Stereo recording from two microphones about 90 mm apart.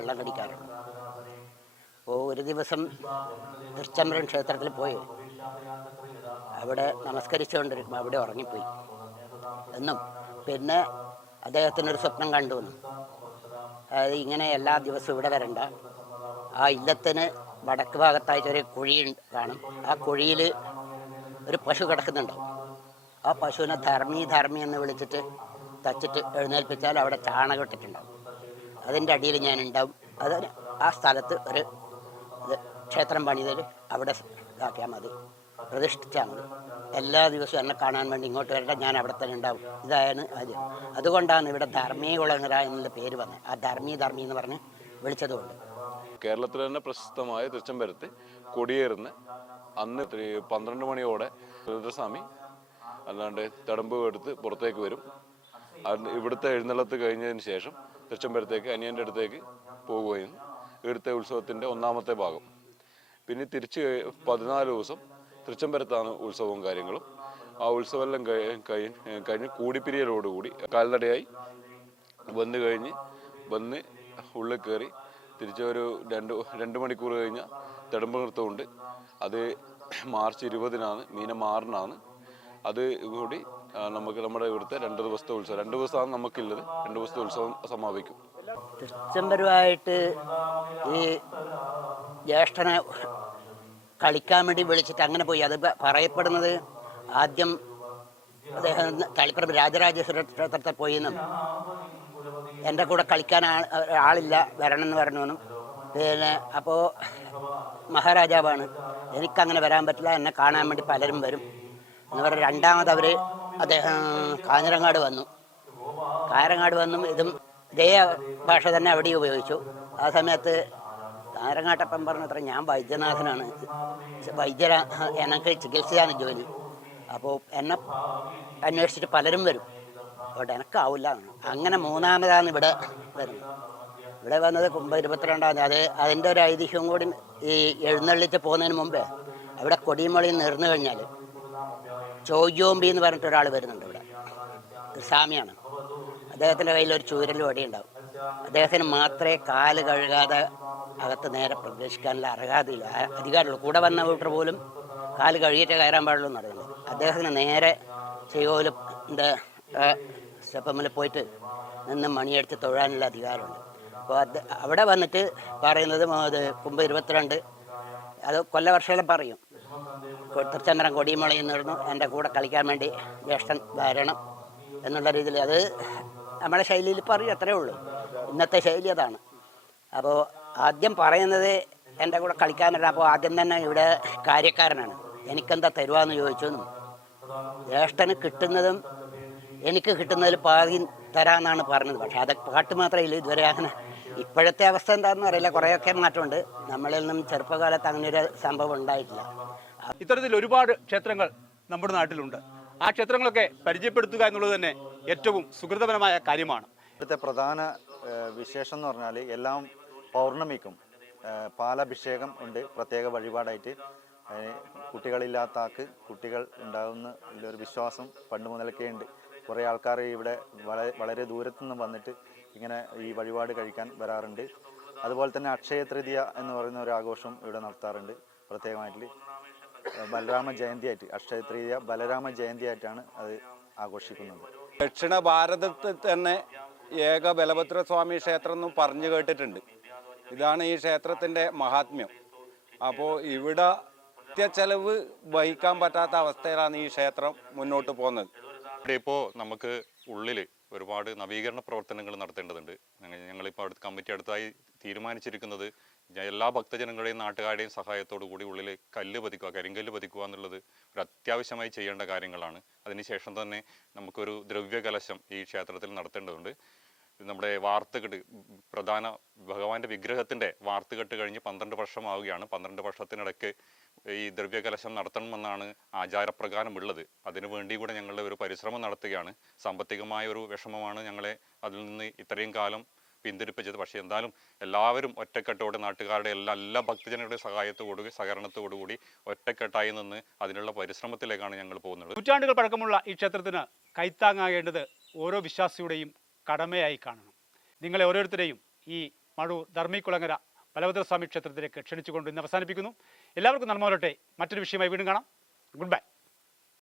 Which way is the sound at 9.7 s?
25° left (ahead or behind).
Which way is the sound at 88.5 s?
45° left (ahead or behind).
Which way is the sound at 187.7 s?
25° left (ahead or behind).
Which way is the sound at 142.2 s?
25° left (ahead or behind).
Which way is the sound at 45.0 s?
30° left (ahead or behind).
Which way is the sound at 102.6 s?
30° left (ahead or behind).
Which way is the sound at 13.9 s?
25° left (ahead or behind).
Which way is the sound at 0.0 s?
35° left (ahead or behind).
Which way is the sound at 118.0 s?
30° left (ahead or behind).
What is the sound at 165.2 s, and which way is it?
A man's voice, 30° left (ahead or behind).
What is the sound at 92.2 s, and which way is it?
A man's voice, 25° left (ahead or behind).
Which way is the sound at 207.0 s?
30° left (ahead or behind).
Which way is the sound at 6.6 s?
30° left (ahead or behind).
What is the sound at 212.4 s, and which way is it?
A man's voice, 30° left (ahead or behind).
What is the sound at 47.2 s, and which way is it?
A man's voice, centre (ahead or behind).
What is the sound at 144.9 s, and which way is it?
A man's voice, 30° left (ahead or behind).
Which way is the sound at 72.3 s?
Centre (ahead or behind).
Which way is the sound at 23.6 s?
30° left (ahead or behind).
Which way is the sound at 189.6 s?
30° left (ahead or behind).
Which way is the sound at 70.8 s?
Centre (ahead or behind).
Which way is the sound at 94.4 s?
30° left (ahead or behind).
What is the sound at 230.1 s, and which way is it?
A man's voice, 30° left (ahead or behind).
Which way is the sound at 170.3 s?
25° left (ahead or behind).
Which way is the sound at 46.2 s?
5° right (ahead or behind).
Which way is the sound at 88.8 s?
20° left (ahead or behind).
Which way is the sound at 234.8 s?
30° right (ahead or behind).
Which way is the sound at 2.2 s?
30° left (ahead or behind).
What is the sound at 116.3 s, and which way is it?
Speech, 30° left (ahead or behind).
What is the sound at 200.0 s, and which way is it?
A man's voice, 5° left (ahead or behind).